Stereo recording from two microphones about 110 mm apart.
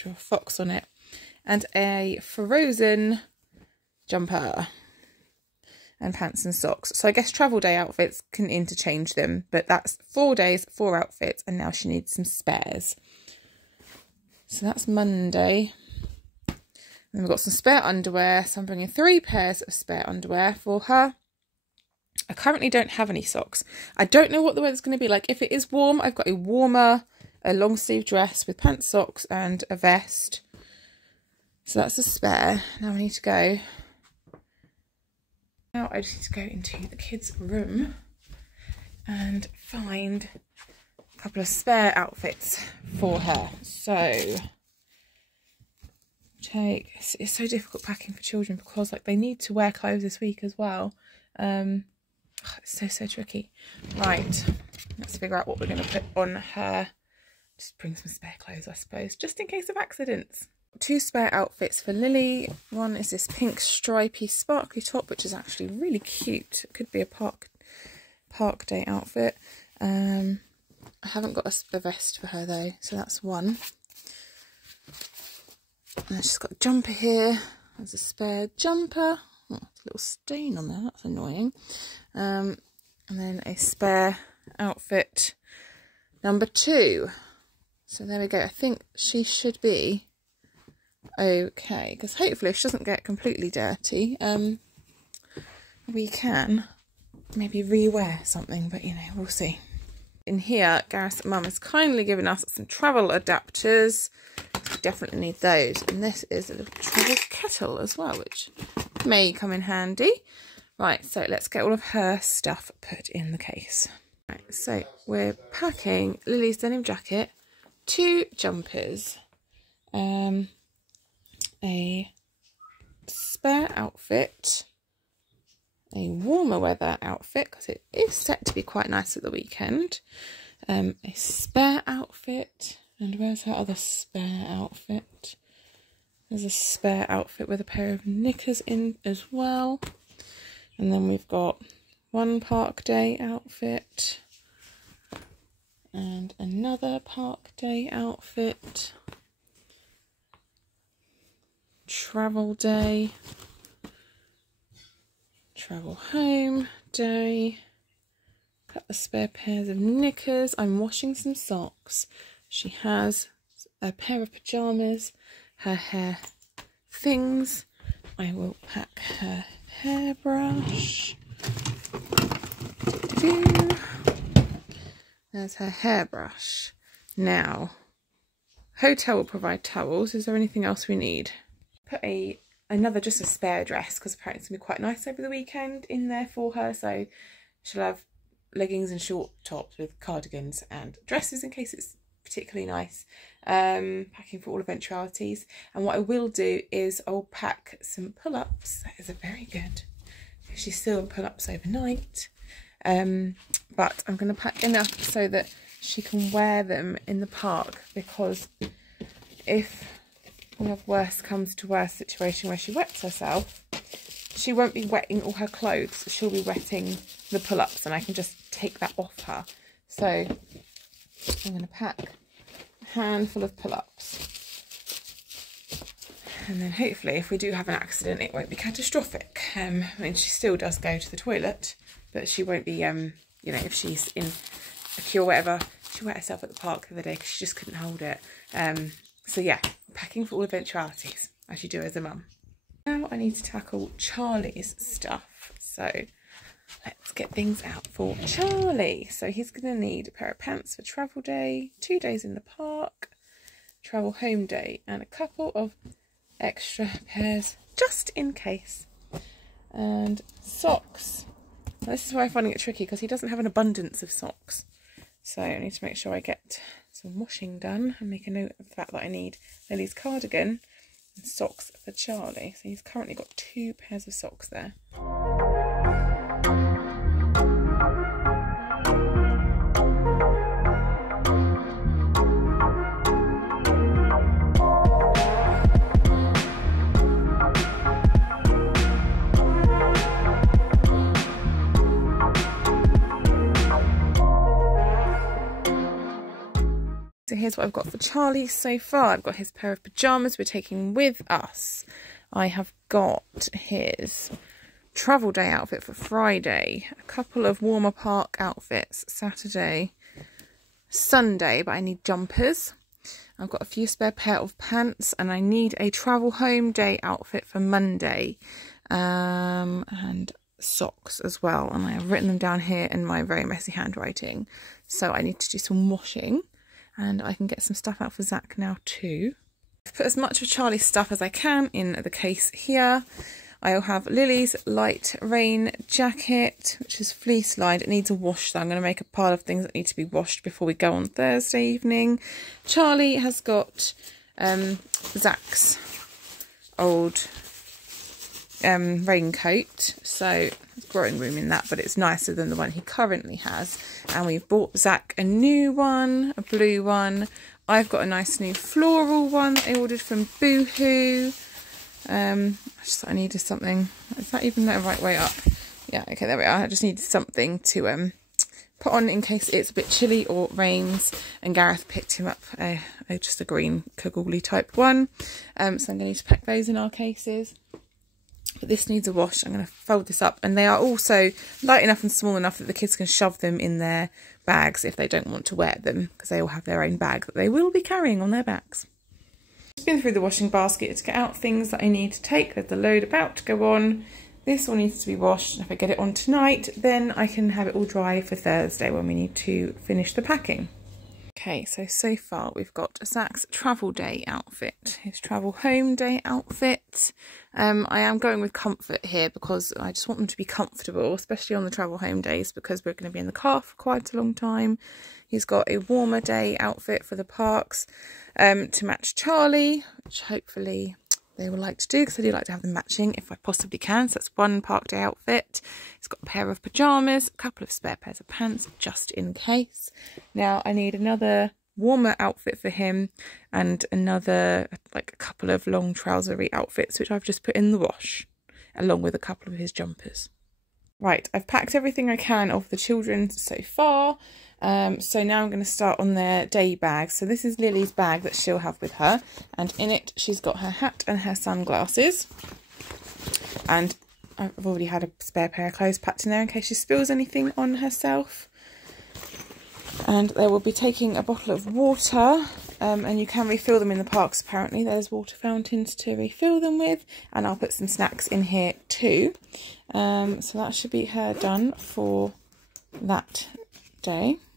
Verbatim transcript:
a fox on it, and a Frozen jumper and pants and socks. So I guess travel day outfits can interchange them, but that's four days, four outfits, and now she needs some spares. So that's Monday. And then we've got some spare underwear, so I'm bringing three pairs of spare underwear for her. I currently don't have any socks. I don't know what the weather's going to be like. If it is warm, I've got a warmer, a long sleeve dress with pants, socks and a vest. So that's a spare. Now I need to go. Now I just need to go into the kids' room and find a couple of spare outfits for her. So take, it's so difficult packing for children because like they need to wear clothes this week as well. Um, oh, it's so, so tricky. Right, let's figure out what we're going to put on her. Just bring some spare clothes, I suppose, just in case of accidents. Two spare outfits for Lily. One is this pink stripy sparkly top, which is actually really cute. It could be a park park day outfit. Um, I haven't got a, a vest for her though, so that's one. And then she's got a jumper here. There's a spare jumper. Oh, a little stain on there, that's annoying. Um, and then a spare outfit number two. So there we go. I think she should be okay, because hopefully if she doesn't get completely dirty, um, we can maybe rewear something, but you know, we'll see. In here, Gareth's mum has kindly given us some travel adapters. We definitely need those. And this is a little travel kettle as well, which may come in handy. Right, so let's get all of her stuff put in the case. Right, so we're packing Lily's denim jacket, two jumpers, um, a spare outfit, a warmer weather outfit because it is set to be quite nice at the weekend, um, a spare outfit, and where's her other spare outfit? There's a spare outfit with a pair of knickers in as well, and then we've got one park day outfit and another park day outfit, travel day, travel home day, a couple of spare pairs of knickers. I'm washing some socks. She has a pair of pyjamas, her hair things. I will pack her hairbrush. There's her hairbrush. Now, hotel will provide towels. Is there anything else we need? Put a another just a spare dress because apparently it's gonna be quite nice over the weekend in there for her, so she'll have leggings and short tops with cardigans and dresses in case it's particularly nice, um packing for all eventualities. And what I will do is I'll pack some pull-ups. That is a very good, she's still in pull-ups overnight, um but I'm going to pack enough so that she can wear them in the park, because if we have worse comes to worse situation where she wets herself, she won't be wetting all her clothes, she'll be wetting the pull-ups and I can just take that off her. So I'm going to pack a handful of pull-ups, and then hopefully if we do have an accident it won't be catastrophic. um I mean, she still does go to the toilet, but she won't be um you know, if she's in a queue or whatever. She wet herself at the park the other day because she just couldn't hold it. Um so yeah, packing for all eventualities, as you do as a mum. Now I need to tackle Charlie's stuff. So let's get things out for Charlie. So he's going to need a pair of pants for travel day, two days in the park, travel home day, and a couple of extra pairs just in case. And socks. Now, this is where I'm finding it tricky because he doesn't have an abundance of socks. So I need to make sure I get some washing done and make a note of the fact that I need Lily's cardigan and socks for Charlie. So he's currently got two pairs of socks there. So here's what I've got for Charlie so far. I've got his pair of pyjamas we're taking with us. I have got his travel day outfit for Friday, a couple of warmer park outfits Saturday, Sunday, but I need jumpers. I've got a few spare pair of pants, and I need a travel home day outfit for Monday, um, and socks as well. And I have written them down here in my very messy handwriting. So I need to do some washing. And I can get some stuff out for Zach now too. I've put as much of Charlie's stuff as I can in the case here. I'll have Lily's light rain jacket, which is fleece lined. It needs a wash, so I'm going to make a pile of things that need to be washed before we go on Thursday evening. Charlie has got um, Zach's old um, raincoat, so there's growing room in that, but it's nicer than the one he currently has. And we've bought Zach a new one, a blue one. I've got a nice new floral one that I ordered from Boohoo. Um, I just thought I needed something. Is that even the right way up? Yeah, okay, there we are. I just needed something to um put on in case it's a bit chilly or rains. And Gareth picked him up a, a just a green Kaguli type one. Um, so I'm going to need to pack those in our cases. But this needs a wash. I'm going to fold this up, and they are also light enough and small enough that the kids can shove them in their bags if they don't want to wear them, because they all have their own bag that they will be carrying on their backs. I've been through the washing basket to get out things that I need to take. There's a load about to go on. This all needs to be washed, and if I get it on tonight, then I can have it all dry for Thursday when we need to finish the packing. Okay, so so far we've got Zach's travel day outfit, his travel home day outfit. Um, I am going with comfort here because I just want them to be comfortable, especially on the travel home days, because we're going to be in the car for quite a long time. He's got a warmer day outfit for the parks um, to match Charlie, which hopefully they will like to do, because I do like to have them matching if I possibly can. So that's one park day outfit. It's got a pair of pyjamas, a couple of spare pairs of pants just in case. Now I need another warmer outfit for him and another, like a couple of long trousery outfits, which I've just put in the wash, along with a couple of his jumpers. Right, I've packed everything I can of the children so far. Um, so now I'm going to start on their day bags. So this is Lily's bag that she'll have with her, and in it she's got her hat and her sunglasses. And I've already had a spare pair of clothes packed in there in case she spills anything on herself. And they will be taking a bottle of water, um, and you can refill them in the parks apparently. There's water fountains to refill them with, and I'll put some snacks in here too. Um, so that should be her done for that day.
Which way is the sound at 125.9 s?
45° right (ahead or behind).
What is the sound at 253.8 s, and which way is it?
Speech, 30° right (ahead or behind).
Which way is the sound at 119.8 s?
50° right (ahead or behind).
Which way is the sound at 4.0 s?
45° right (ahead or behind).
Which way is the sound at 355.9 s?
15° right (ahead or behind).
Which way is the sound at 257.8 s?
20° right (ahead or behind).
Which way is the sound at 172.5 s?
30° right (ahead or behind).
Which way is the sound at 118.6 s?
65° right (ahead or behind).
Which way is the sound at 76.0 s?
30° right (ahead or behind).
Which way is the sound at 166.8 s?
40° right (ahead or behind).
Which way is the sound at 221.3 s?
30° right (ahead or behind).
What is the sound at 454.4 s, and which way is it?
Speech, 35° right (ahead or behind).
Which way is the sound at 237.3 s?
10° right (ahead or behind).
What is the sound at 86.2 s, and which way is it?
Speech, 40° right (ahead or behind).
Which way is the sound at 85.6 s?
25° right (ahead or behind).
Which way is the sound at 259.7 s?
40° right (ahead or behind).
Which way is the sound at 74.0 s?
25° right (ahead or behind).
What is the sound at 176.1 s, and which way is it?
Speech, 35° right (ahead or behind).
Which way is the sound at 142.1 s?
40° right (ahead or behind).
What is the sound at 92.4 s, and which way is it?
Speech, 25° right (ahead or behind).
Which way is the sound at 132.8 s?
65° right (ahead or behind).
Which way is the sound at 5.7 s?
35° right (ahead or behind).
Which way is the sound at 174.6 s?
45° right (ahead or behind).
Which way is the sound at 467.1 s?
30° right (ahead or behind).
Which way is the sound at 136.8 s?
45° right (ahead or behind).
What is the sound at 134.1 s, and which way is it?
Speech, 70° right (ahead or behind).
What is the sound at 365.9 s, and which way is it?
Speech, 40° right (ahead or behind).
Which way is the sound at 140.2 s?
50° right (ahead or behind).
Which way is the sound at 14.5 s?
45° right (ahead or behind).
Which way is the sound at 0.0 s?
55° right (ahead or behind).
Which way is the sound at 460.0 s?
45° right (ahead or behind).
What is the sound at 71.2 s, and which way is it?
Speech, 45° right (ahead or behind).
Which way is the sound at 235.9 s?
5° right (ahead or behind).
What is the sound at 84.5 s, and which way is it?
Speech, 10° right (ahead or behind).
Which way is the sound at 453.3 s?
35° right (ahead or behind).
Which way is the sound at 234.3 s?
40° right (ahead or behind).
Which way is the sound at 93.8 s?
45° right (ahead or behind).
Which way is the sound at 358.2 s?
25° right (ahead or behind).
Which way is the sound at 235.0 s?
15° right (ahead or behind).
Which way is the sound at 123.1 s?
55° right (ahead or behind).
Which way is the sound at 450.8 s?
25° right (ahead or behind).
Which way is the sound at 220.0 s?
30° right (ahead or behind).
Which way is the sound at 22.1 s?
Centre (ahead or behind).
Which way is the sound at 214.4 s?
25° right (ahead or behind).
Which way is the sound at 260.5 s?
65° right (ahead or behind).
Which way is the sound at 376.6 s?
70° right (ahead or behind).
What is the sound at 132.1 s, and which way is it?
Speech, 75° right (ahead or behind).